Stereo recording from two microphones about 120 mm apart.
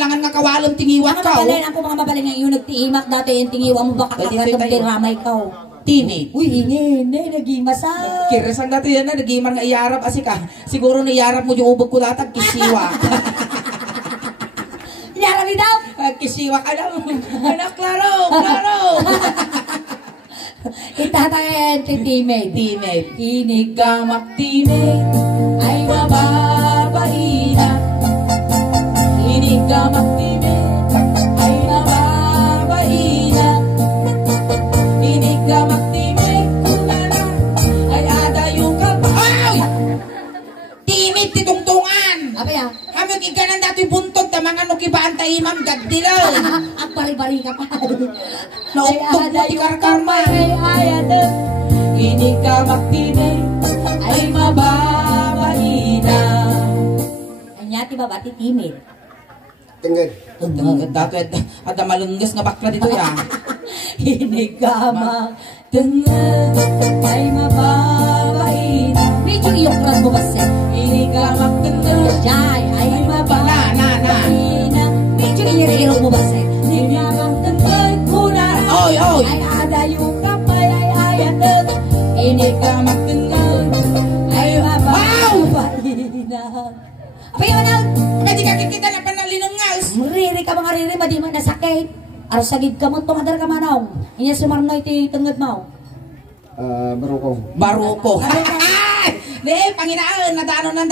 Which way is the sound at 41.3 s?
50° right (ahead or behind).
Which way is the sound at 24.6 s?
50° right (ahead or behind).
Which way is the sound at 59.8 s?
50° right (ahead or behind).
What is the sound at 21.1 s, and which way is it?
Speech, 50° right (ahead or behind).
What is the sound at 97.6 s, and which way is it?
Speech, 50° right (ahead or behind).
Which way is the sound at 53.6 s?
50° right (ahead or behind).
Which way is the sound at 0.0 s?
50° right (ahead or behind).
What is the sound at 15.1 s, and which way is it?
Child singing, 50° right (ahead or behind).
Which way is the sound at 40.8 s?
50° right (ahead or behind).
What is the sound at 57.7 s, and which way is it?
A woman's voice, 50° right (ahead or behind).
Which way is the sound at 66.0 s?
50° right (ahead or behind).